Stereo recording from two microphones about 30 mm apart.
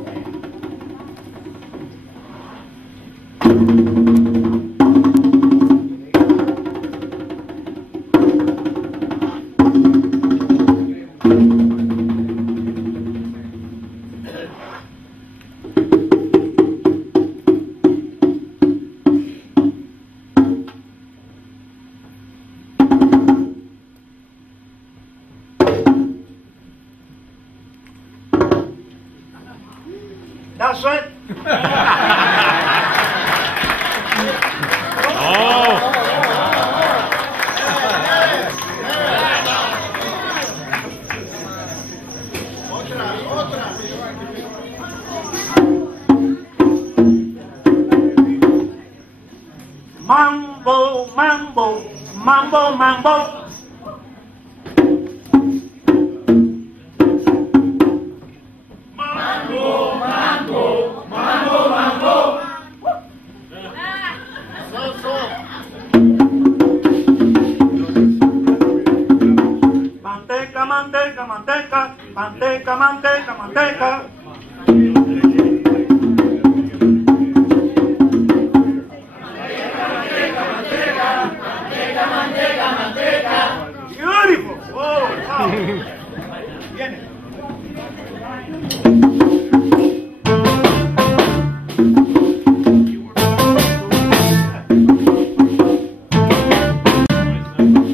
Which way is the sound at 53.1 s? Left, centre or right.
Left.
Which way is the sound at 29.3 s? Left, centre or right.
Left.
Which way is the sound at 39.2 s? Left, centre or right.
Left.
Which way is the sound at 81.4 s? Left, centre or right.
Left.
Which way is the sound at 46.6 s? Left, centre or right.
Right.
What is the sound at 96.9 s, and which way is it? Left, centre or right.
Music, right.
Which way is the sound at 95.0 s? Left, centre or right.
Left.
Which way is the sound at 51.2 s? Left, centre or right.
Left.